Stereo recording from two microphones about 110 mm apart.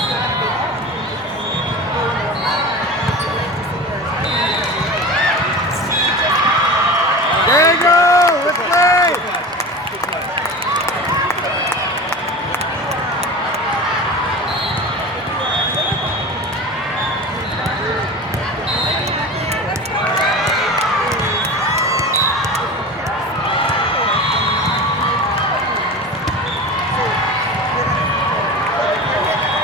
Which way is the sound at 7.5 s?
30° left (ahead or behind).